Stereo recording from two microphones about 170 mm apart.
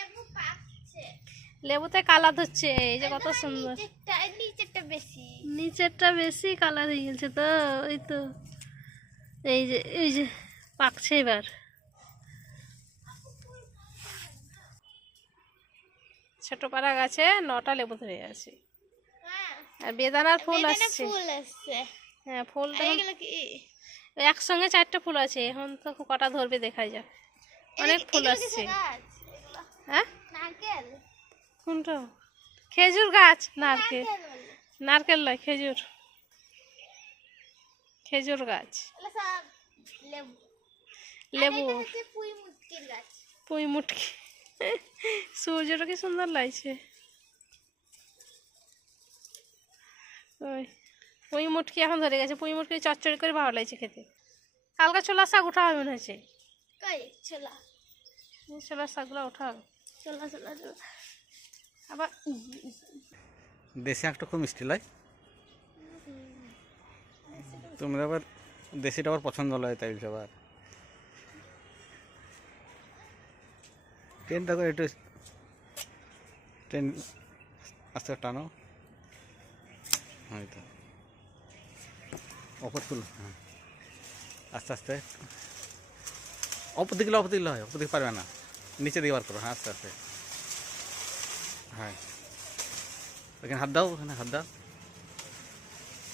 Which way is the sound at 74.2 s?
Centre (ahead or behind).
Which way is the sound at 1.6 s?
10° left (ahead or behind).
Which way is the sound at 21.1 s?
65° left (ahead or behind).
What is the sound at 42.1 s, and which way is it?
A child's voice, 35° right (ahead or behind).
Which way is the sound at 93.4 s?
5° left (ahead or behind).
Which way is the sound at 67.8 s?
5° left (ahead or behind).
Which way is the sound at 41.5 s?
20° right (ahead or behind).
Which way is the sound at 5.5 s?
10° left (ahead or behind).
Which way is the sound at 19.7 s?
15° left (ahead or behind).